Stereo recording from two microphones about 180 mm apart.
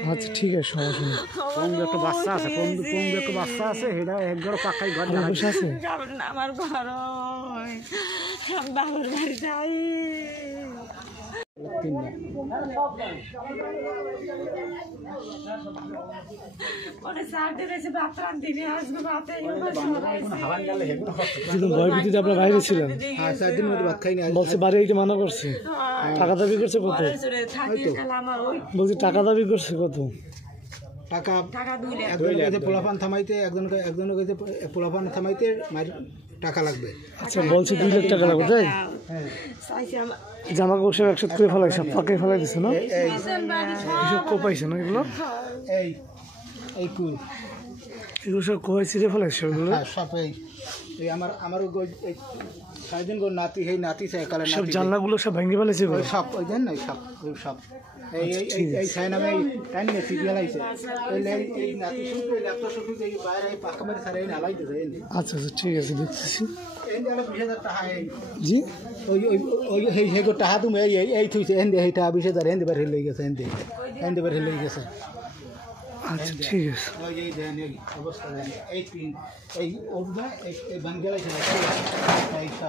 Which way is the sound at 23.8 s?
55° left (ahead or behind).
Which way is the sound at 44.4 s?
5° left (ahead or behind).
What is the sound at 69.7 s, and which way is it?
A man's voice, 40° left (ahead or behind).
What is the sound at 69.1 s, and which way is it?
Speech, 60° left (ahead or behind).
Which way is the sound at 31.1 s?
45° left (ahead or behind).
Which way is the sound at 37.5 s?
35° left (ahead or behind).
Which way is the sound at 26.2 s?
35° left (ahead or behind).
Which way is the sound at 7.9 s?
20° left (ahead or behind).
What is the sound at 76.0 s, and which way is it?
Speech, 10° left (ahead or behind).